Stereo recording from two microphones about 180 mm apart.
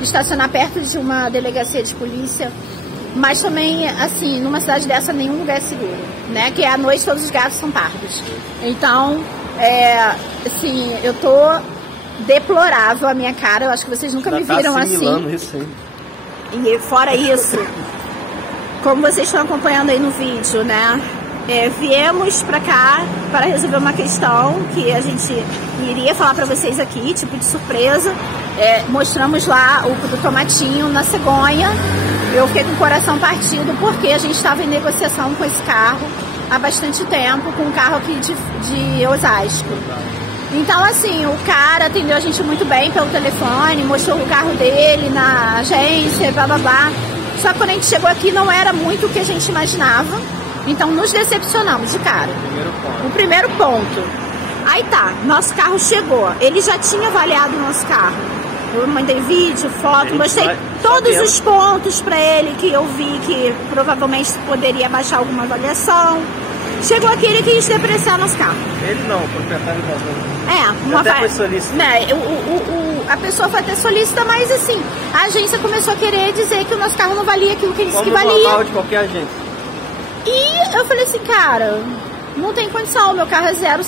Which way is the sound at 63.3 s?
15° right (ahead or behind).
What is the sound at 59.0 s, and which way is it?
Speech, 15° right (ahead or behind).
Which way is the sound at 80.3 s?
20° right (ahead or behind).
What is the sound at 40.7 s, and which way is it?
A woman's voice, 20° right (ahead or behind).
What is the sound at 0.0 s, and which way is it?
Speech, 25° right (ahead or behind).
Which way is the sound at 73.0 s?
15° right (ahead or behind).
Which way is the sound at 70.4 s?
15° right (ahead or behind).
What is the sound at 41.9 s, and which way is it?
Speech, 25° right (ahead or behind).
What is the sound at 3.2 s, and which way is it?
A woman's voice, 20° right (ahead or behind).